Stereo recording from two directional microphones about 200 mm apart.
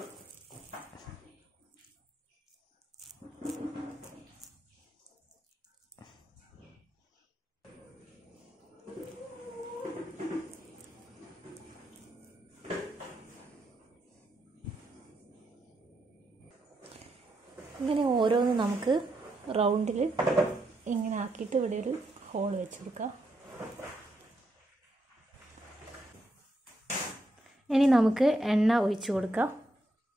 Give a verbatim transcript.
ഇങ്ങനെ ഓരോന്ന് നമുക്ക് റൗണ്ടിൽ ഇങ്ങനെ ആക്കിയിട്ട് ഇവിടെ ഒരു ഹോൾ വെച്ച് കൊടുക്കാം. ഇനി നമുക്ക് എണ്ണ ഒഴിച്ച് കൊടുക്കാം.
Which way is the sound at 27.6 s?
Centre (ahead or behind).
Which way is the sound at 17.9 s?
25° right (ahead or behind).